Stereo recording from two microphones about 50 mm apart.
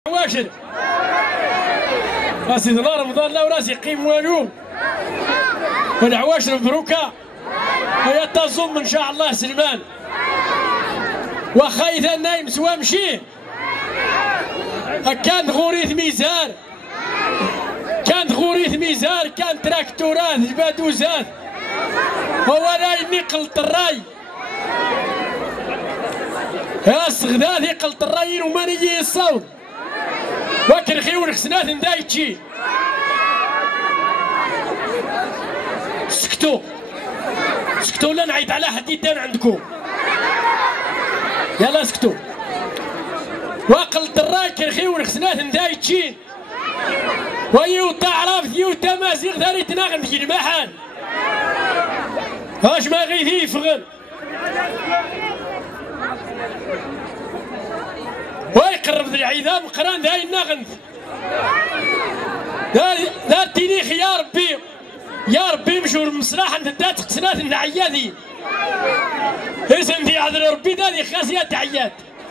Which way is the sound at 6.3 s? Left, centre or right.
Left.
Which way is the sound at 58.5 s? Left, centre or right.
Left.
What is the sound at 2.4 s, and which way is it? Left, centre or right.
A man's voice, left.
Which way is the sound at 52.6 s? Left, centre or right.
Left.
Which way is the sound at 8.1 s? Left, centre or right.
Left.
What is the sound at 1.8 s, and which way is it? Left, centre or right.
Crowd, right.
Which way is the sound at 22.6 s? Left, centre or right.
Left.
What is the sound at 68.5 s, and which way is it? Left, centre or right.
Children playing, left.